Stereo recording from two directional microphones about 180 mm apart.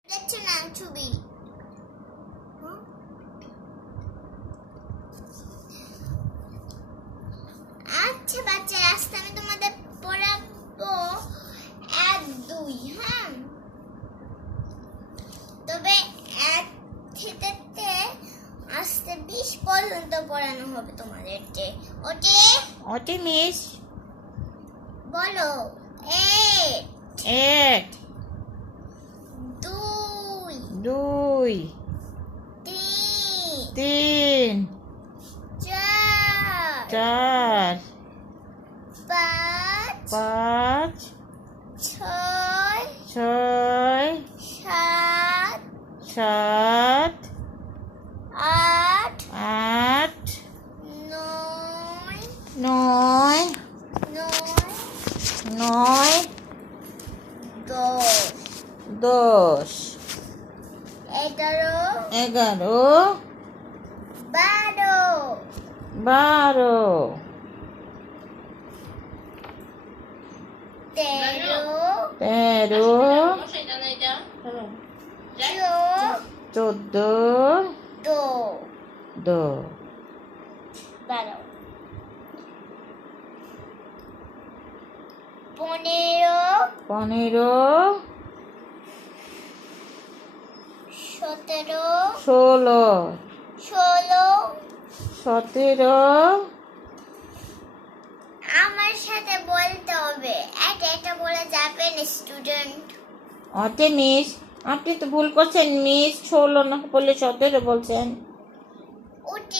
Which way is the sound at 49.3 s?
10° left (ahead or behind).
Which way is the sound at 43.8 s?
10° left (ahead or behind).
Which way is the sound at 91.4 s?
5° right (ahead or behind).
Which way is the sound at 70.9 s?
5° right (ahead or behind).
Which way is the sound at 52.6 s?
20° left (ahead or behind).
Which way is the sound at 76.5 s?
10° right (ahead or behind).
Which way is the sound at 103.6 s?
15° right (ahead or behind).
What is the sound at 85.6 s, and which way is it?
Speech, 5° right (ahead or behind).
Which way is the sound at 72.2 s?
15° right (ahead or behind).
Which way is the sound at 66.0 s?
15° right (ahead or behind).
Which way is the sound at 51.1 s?
15° right (ahead or behind).